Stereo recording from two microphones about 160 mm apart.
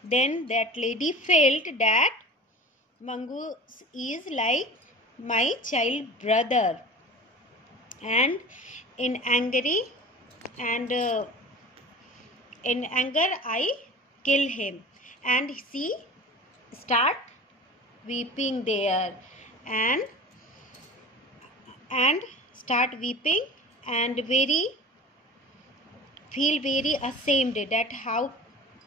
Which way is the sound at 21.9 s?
50° left (ahead or behind).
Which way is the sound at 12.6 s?
50° left (ahead or behind).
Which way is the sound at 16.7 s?
45° left (ahead or behind).